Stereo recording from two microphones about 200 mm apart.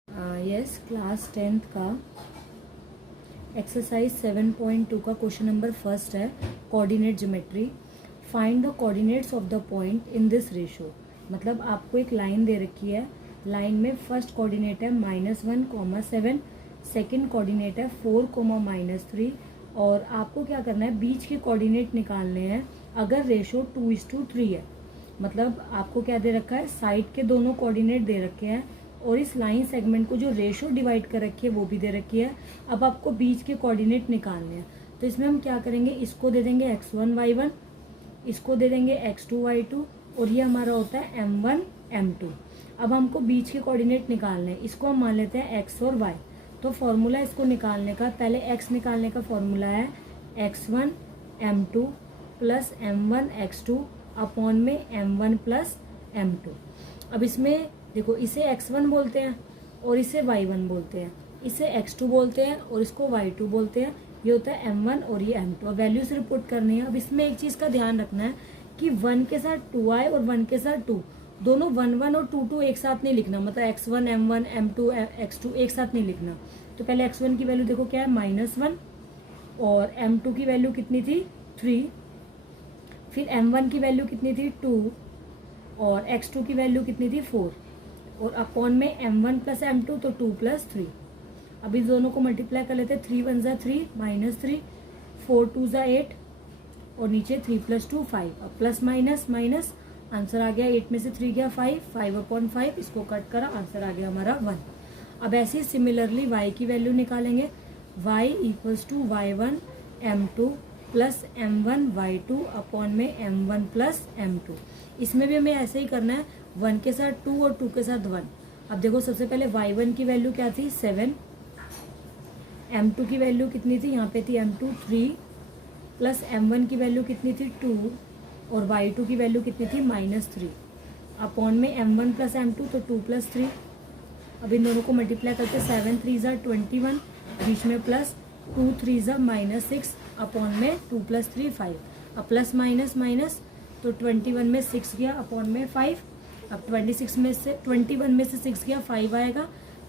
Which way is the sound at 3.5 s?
60° right (ahead or behind).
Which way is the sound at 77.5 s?
60° right (ahead or behind).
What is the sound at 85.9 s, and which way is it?
A woman's voice, 60° right (ahead or behind).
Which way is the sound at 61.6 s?
60° right (ahead or behind).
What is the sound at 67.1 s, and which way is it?
A woman's voice, 60° right (ahead or behind).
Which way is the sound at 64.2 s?
60° right (ahead or behind).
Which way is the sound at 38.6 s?
60° right (ahead or behind).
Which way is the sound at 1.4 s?
60° right (ahead or behind).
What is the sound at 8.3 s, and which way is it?
A woman's voice, 55° right (ahead or behind).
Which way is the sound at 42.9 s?
55° right (ahead or behind).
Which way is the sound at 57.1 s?
65° right (ahead or behind).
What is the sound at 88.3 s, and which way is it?
A woman's voice, 60° right (ahead or behind).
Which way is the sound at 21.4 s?
55° right (ahead or behind).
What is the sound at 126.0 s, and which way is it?
A woman's voice, 60° right (ahead or behind).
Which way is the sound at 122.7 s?
65° right (ahead or behind).